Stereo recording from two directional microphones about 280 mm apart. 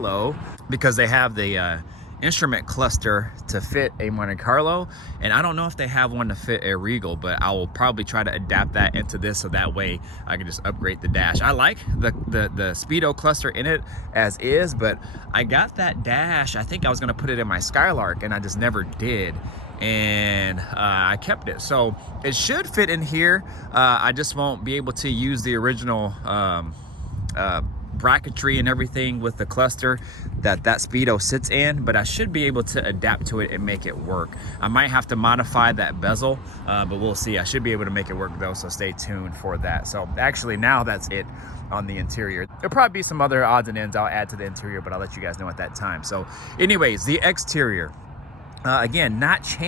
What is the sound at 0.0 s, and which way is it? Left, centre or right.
Speech, centre.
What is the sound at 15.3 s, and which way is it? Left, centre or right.
Speech, right.